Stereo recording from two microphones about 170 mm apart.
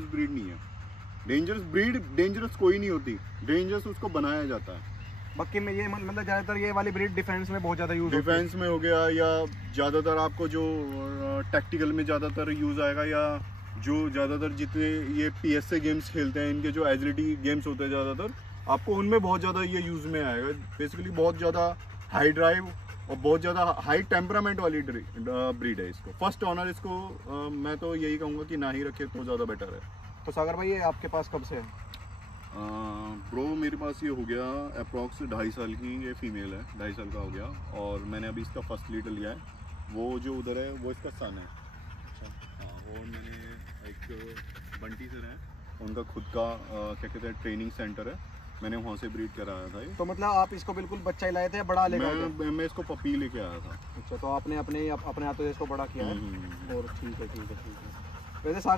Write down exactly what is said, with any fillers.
Breed नहीं है। Dangerous breed dangerous कोई नहीं होती, डेंजरस उसको बनाया जाता है। बाकी में ये मतलब ज़्यादातर ये वाली ब्रीड डिफेंस में बहुत ज़्यादा यूज़ डिफेंस में हो गया, या ज़्यादातर आपको जो टैक्टिकल में ज़्यादातर यूज़ आएगा, या जो ज़्यादातर जितने ये पी एस ए गेम्स खेलते हैं, इनके जो एजिलिटी गेम्स होते हैं ज़्यादातर, आपको उनमें बहुत ज़्यादा ये यूज़ में आएगा। बेसिकली बहुत ज़्यादा हाई ड्राइव और बहुत ज़्यादा हाई टेम्परामेंट वाली ब्रीड है। इसको फर्स्ट ऑनर इसको आ, मैं तो यही कहूँगा कि ना ही रखे तो ज़्यादा बेटर है। तो सागर भाई ये आपके पास कब से है? ब्रो मेरे पास ये हो गया अप्रॉक्स ढाई साल की, ये फीमेल है, ढाई साल का हो गया। और मैंने अभी इसका फर्स्ट लीटर लिया है, वो जो उधर है वो इसका सन है। अच्छा हाँ, वो मैंने एक बंटी सर है, उनका खुद का आ, क्या कहते हैं ट्रेनिंग सेंटर है, मैंने वहाँ से ब्रीड कराया था ये। तो मतलब आप इसको बिल्कुल बच्चा ही लाए थे, बड़ा लेके आए थे? मैं इसको पपी लेके आया था। अच्छा, तो आपने अपने अपने हाथों से इसको बड़ा किया है। और ठीक है ठीक है ठीक है। वैसे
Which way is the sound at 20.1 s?
15° right (ahead or behind).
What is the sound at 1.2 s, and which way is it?
Speech, 5° right (ahead or behind).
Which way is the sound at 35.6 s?
5° right (ahead or behind).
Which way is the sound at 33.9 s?
30° right (ahead or behind).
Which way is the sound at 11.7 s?
Centre (ahead or behind).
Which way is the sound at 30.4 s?
25° left (ahead or behind).